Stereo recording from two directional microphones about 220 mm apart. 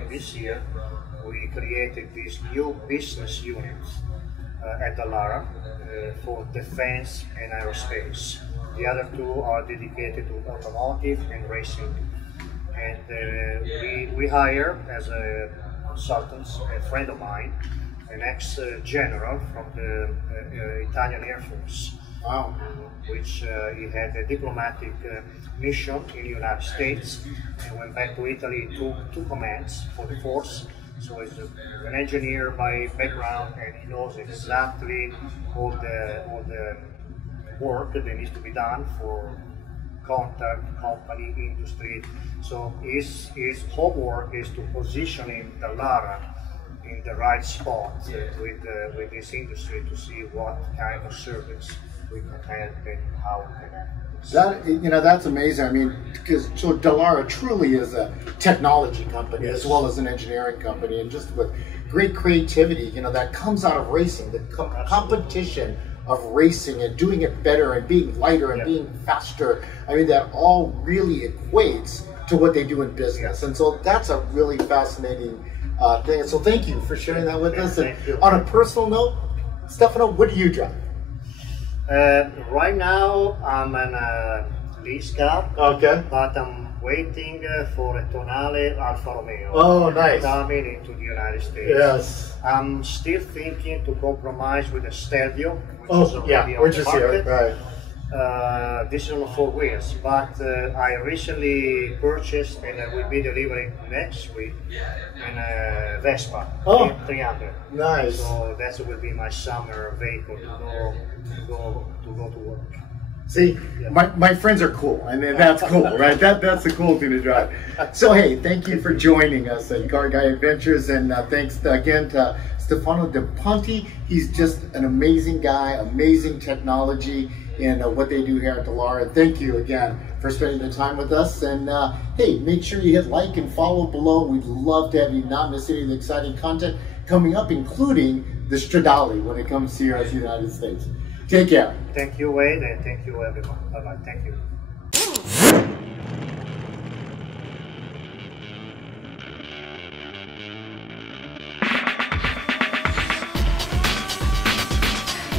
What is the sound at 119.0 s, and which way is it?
Speech, 10° right (ahead or behind).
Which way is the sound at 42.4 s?
Centre (ahead or behind).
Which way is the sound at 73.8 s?
15° right (ahead or behind).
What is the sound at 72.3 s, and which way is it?
A man's voice, 15° right (ahead or behind).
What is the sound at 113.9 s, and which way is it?
Speech, 15° right (ahead or behind).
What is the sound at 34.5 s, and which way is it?
A man's voice, centre (ahead or behind).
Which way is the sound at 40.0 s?
Centre (ahead or behind).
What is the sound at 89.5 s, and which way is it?
A man's voice, 20° right (ahead or behind).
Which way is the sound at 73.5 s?
Centre (ahead or behind).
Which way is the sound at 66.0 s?
15° right (ahead or behind).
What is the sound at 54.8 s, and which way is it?
Speech, 20° right (ahead or behind).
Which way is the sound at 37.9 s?
Centre (ahead or behind).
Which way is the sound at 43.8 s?
10° left (ahead or behind).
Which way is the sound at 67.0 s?
15° right (ahead or behind).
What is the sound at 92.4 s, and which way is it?
A man's voice, centre (ahead or behind).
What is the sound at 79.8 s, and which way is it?
A man's voice, 15° right (ahead or behind).